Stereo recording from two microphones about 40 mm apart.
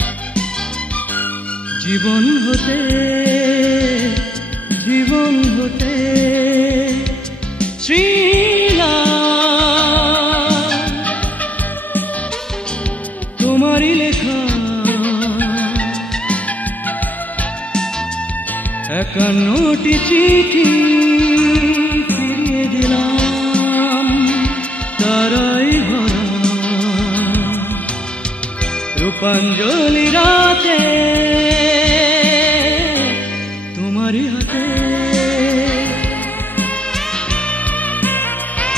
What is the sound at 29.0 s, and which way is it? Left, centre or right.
Music, left.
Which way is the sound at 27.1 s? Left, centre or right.
Left.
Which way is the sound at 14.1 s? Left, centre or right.
Left.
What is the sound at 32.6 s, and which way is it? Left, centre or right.
Music, left.